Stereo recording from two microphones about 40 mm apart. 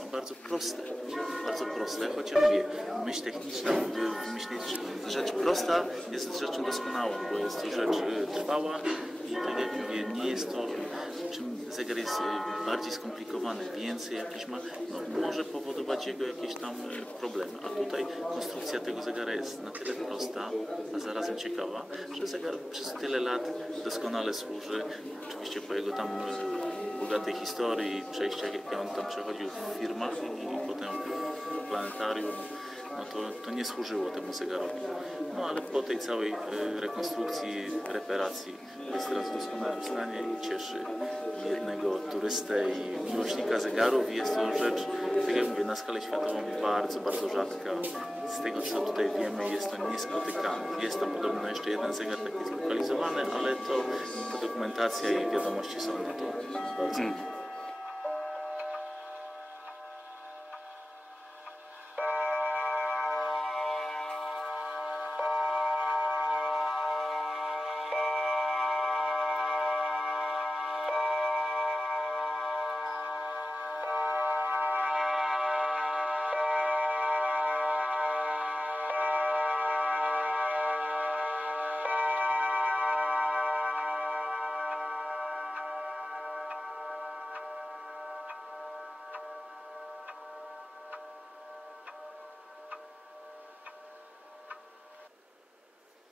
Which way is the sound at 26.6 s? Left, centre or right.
Centre.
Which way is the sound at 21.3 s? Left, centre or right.
Centre.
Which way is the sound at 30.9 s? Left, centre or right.
Centre.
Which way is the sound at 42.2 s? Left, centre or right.
Centre.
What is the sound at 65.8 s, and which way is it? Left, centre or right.
Music, right.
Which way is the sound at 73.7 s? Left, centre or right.
Right.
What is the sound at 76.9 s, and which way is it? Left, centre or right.
Tick-tock, right.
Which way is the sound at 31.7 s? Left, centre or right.
Centre.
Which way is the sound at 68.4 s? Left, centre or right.
Centre.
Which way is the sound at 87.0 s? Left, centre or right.
Centre.